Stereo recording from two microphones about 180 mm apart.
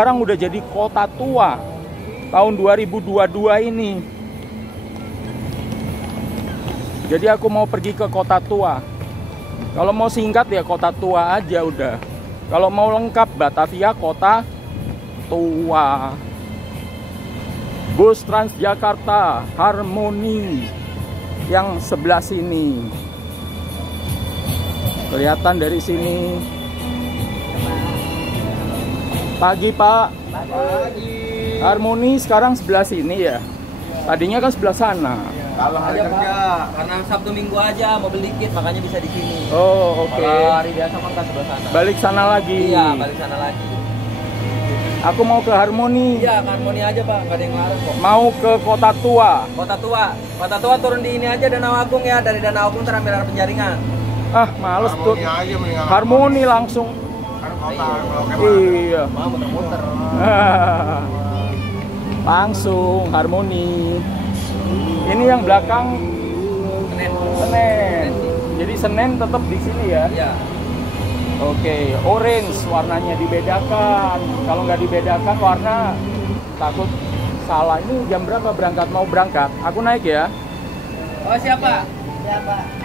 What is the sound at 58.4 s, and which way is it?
Speech, 10° left (ahead or behind).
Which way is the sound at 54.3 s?
5° left (ahead or behind).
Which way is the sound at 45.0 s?
15° left (ahead or behind).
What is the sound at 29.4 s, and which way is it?
Speech, 20° left (ahead or behind).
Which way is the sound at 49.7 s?
15° right (ahead or behind).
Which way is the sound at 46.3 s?
50° right (ahead or behind).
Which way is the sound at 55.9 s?
10° left (ahead or behind).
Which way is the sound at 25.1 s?
20° left (ahead or behind).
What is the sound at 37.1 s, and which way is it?
Speech, 45° right (ahead or behind).